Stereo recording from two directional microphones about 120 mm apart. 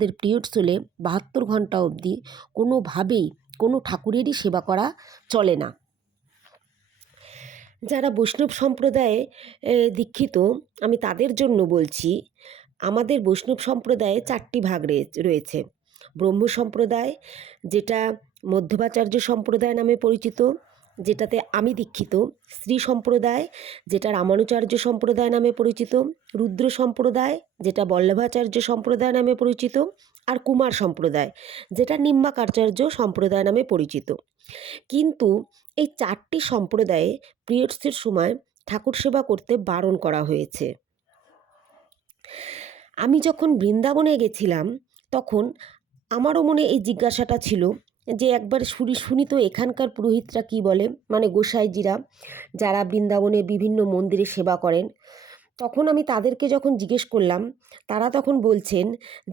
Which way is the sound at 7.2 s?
70° right (ahead or behind).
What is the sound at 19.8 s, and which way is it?
Speech, 90° right.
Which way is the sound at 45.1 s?
55° right (ahead or behind).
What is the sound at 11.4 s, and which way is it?
Speech, 60° right (ahead or behind).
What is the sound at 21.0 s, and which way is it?
A woman's voice, 65° right (ahead or behind).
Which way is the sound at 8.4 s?
70° right (ahead or behind).